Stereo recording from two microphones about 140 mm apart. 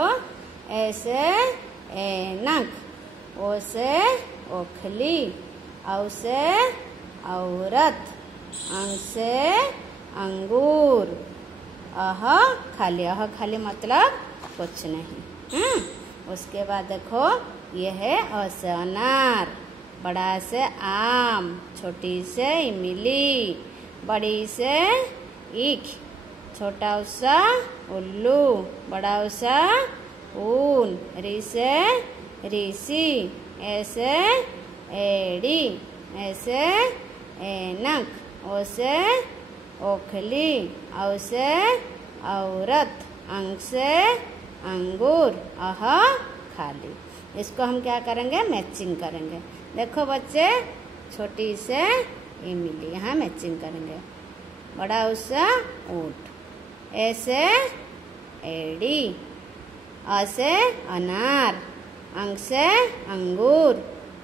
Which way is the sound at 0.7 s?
10° right (ahead or behind).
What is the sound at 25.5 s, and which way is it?
Speech, 90° right.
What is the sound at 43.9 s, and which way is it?
A woman's voice, 10° right (ahead or behind).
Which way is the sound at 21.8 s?
5° right (ahead or behind).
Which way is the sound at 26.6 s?
5° right (ahead or behind).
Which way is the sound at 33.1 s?
5° right (ahead or behind).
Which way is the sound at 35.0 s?
75° right (ahead or behind).